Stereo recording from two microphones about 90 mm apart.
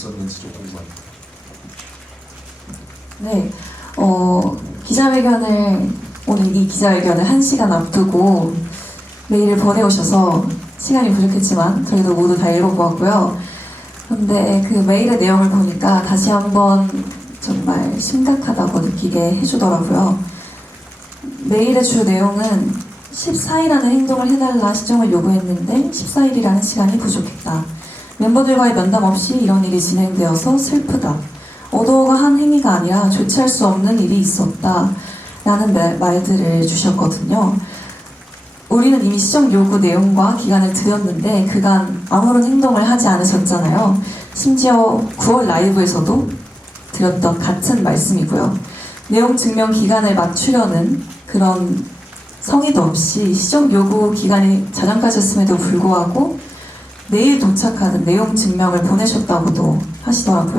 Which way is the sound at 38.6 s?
25° left (ahead or behind).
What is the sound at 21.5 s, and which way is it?
A woman's voice, 20° left (ahead or behind).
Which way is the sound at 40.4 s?
20° left (ahead or behind).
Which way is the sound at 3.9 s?
20° left (ahead or behind).